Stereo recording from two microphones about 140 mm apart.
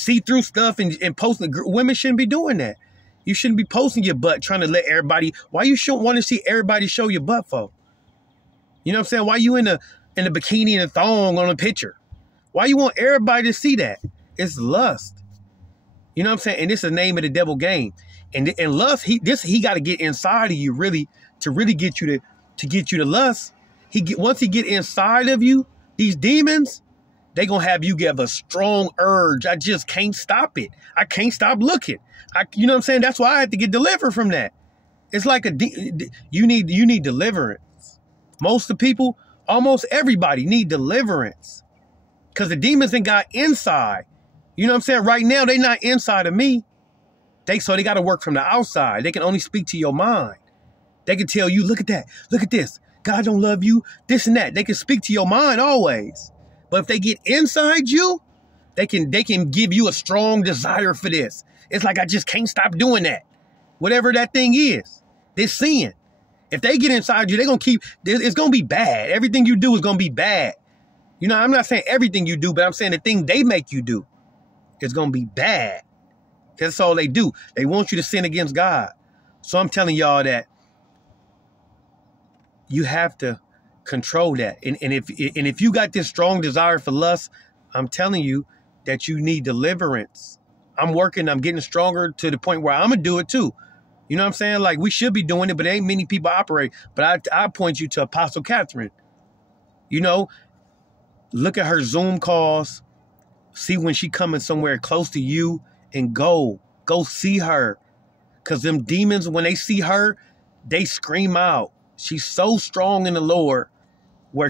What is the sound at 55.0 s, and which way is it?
Speech, 90° left.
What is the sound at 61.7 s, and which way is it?
Speech, 90° left.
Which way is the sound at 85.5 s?
90° left.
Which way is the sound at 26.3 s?
90° left.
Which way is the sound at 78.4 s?
90° left.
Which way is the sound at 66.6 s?
90° left.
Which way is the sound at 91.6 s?
90° left.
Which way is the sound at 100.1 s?
90° left.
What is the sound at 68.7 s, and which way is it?
Speech, 90° left.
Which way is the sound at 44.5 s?
90° left.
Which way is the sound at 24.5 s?
90° left.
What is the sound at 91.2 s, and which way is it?
Speech, 90° left.